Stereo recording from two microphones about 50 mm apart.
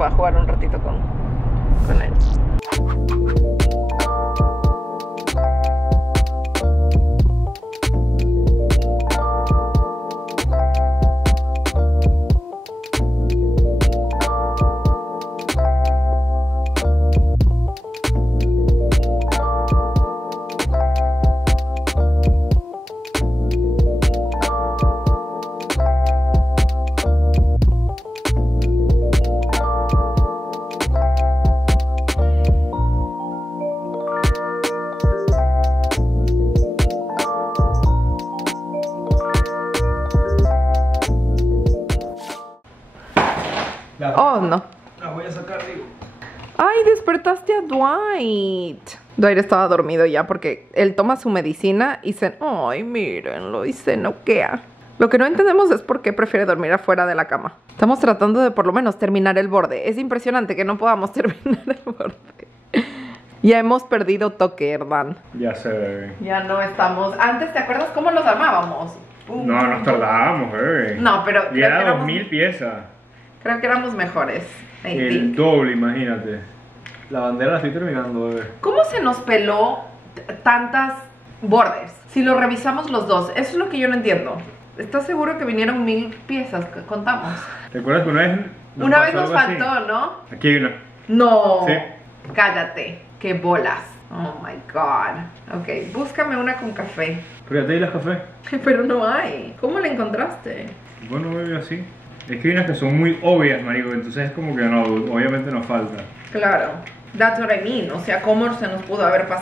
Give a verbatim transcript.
Voy a jugar un ratito con, con él. Oh, no. La voy a sacar, digo. Ay, despertaste a Dwight. Dwight estaba dormido ya porque él toma su medicina y se... Ay, mírenlo, y se noquea. Lo que no entendemos es por qué prefiere dormir afuera de la cama. Estamos tratando de por lo menos terminar el borde. Es impresionante que no podamos terminar el borde. Ya hemos perdido toque, Hernán. Ya sé. Ya no estamos... Antes, ¿te acuerdas cómo los armábamos? Uh. No, nos tardábamos, eh. No, pero... Ya era dos mil piezas. Creo que éramos mejores. El think. doble, imagínate. La bandera la estoy terminando, bebé. ¿Cómo se nos peló tantas bordes? Si lo revisamos los dos, eso es lo que yo no entiendo. ¿Estás seguro que vinieron mil piezas que contamos? ¿Te acuerdas que una vez nos Una vez nos faltó, así? ¿No? Aquí hay una. No. Sí. Cállate. Qué bolas. Oh my god. Ok, búscame una con café. Pero ya te di las café. Pero no hay. ¿Cómo la encontraste? Bueno, bebé, así. Es que hay unas que son muy obvias, marico, entonces es como que no, obviamente nos falta. Claro, that's what I mean, o sea, ¿cómo se nos pudo haber pasado?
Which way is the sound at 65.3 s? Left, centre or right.
Left.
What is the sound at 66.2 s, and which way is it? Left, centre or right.
A woman's voice, left.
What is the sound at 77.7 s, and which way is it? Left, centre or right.
Speech, centre.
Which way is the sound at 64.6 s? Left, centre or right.
Centre.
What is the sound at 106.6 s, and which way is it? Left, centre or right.
Speech, left.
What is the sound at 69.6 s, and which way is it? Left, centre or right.
Speech, centre.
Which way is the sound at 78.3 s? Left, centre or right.
Centre.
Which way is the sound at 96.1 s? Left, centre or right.
Centre.